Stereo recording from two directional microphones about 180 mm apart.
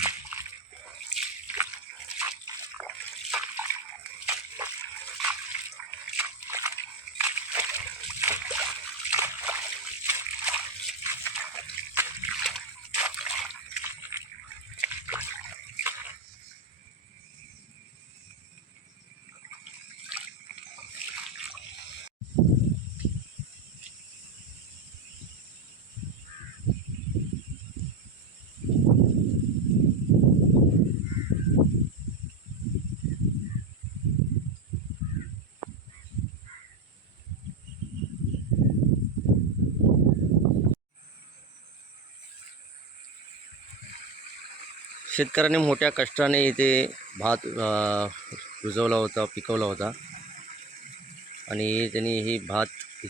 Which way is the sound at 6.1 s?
15° right (ahead or behind).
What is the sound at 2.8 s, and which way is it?
Water, centre (ahead or behind).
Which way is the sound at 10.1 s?
10° right (ahead or behind).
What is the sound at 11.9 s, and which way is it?
Water, centre (ahead or behind).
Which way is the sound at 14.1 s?
15° right (ahead or behind).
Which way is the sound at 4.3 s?
15° right (ahead or behind).